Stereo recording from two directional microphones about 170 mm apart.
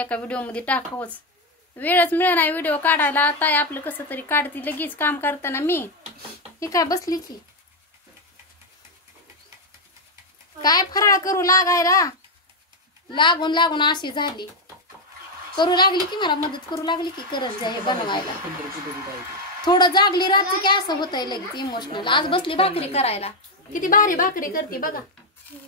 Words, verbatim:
एका व्हिडिओमध्ये टाकावंच, वेळच मिळणार नाही व्हिडिओ काढायला. आता आपलं कसं तरी काढते लगेच काम करताना. मी ही काय बसली की काय फराळ करू लागायला, लागून लागून अशी झाली. करू लागली की मला मदत करू लागली की करत जाय बनवायला. थोडं जागली रात्री की असं होतंय लगेच इमोशनल. आज बसली भाकरी करायला, किती भारी भाकरी करते बघा.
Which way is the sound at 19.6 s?
25° left (ahead or behind).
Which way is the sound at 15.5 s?
25° left (ahead or behind).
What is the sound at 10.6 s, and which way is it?
A child's voice, 25° left (ahead or behind).